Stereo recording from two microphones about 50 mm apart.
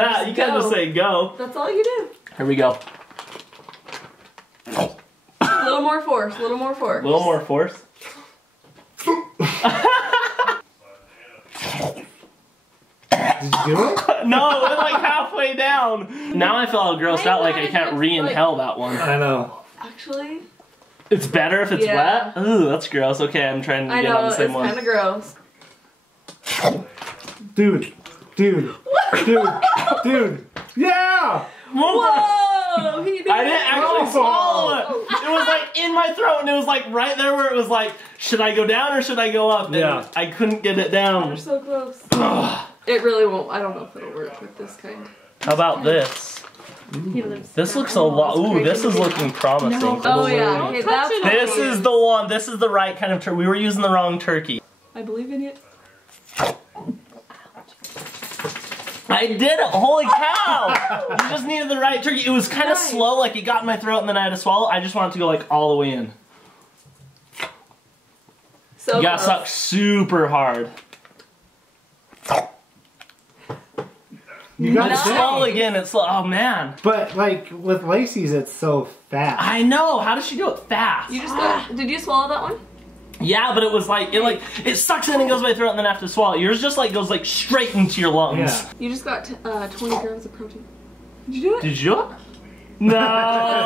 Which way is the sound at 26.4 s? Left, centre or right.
Centre.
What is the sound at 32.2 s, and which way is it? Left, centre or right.
Speech, centre.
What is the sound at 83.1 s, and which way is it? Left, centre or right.
A man's voice, left.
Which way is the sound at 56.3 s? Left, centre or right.
Centre.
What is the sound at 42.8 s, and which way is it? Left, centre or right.
Speech, centre.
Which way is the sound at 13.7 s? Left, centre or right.
Centre.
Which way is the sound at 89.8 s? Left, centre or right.
Centre.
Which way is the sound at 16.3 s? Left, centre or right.
Left.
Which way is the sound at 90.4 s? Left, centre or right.
Centre.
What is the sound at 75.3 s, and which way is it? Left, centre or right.
Speech, left.